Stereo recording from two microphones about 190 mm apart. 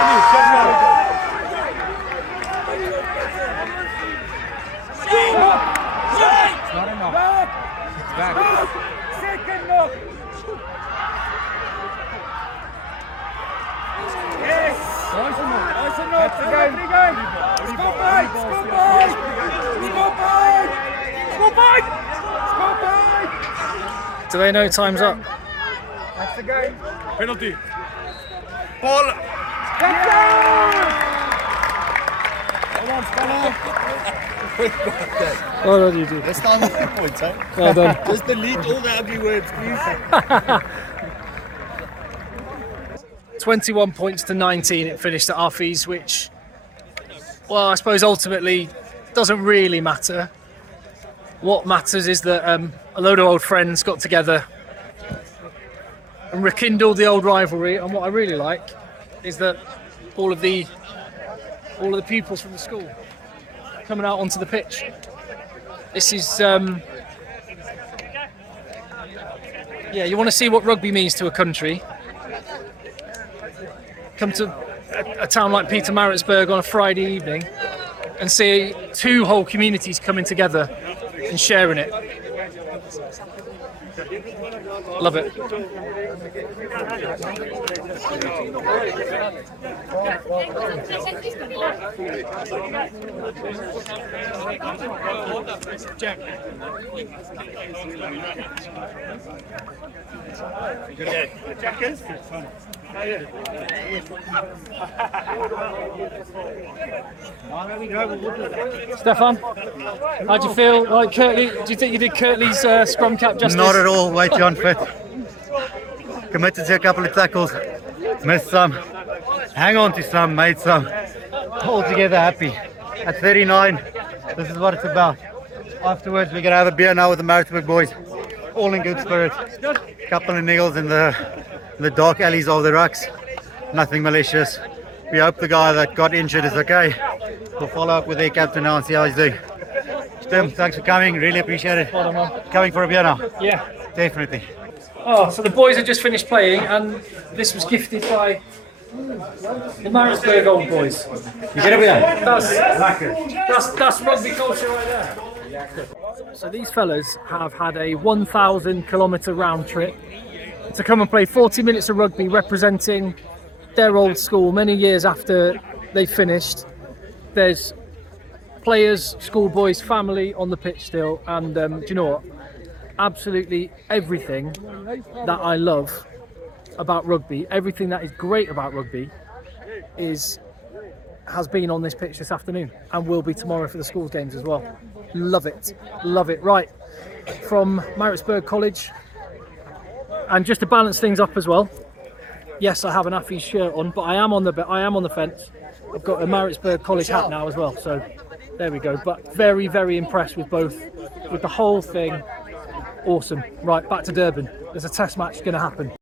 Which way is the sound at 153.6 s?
5° right (ahead or behind).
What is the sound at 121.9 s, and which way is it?
A man's voice, 5° left (ahead or behind).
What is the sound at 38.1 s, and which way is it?
Speech, 25° left (ahead or behind).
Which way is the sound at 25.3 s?
20° left (ahead or behind).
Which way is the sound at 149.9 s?
25° right (ahead or behind).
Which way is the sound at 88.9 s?
75° left (ahead or behind).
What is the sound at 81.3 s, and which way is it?
Speech, 10° left (ahead or behind).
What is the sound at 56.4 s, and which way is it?
A man's voice, 10° left (ahead or behind).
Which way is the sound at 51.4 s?
10° left (ahead or behind).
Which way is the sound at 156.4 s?
10° left (ahead or behind).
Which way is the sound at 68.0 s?
50° left (ahead or behind).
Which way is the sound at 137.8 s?
10° left (ahead or behind).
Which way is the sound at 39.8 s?
5° right (ahead or behind).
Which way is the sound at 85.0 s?
Centre (ahead or behind).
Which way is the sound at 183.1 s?
15° left (ahead or behind).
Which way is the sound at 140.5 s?
10° left (ahead or behind).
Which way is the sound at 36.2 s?
60° right (ahead or behind).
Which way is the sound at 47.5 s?
15° left (ahead or behind).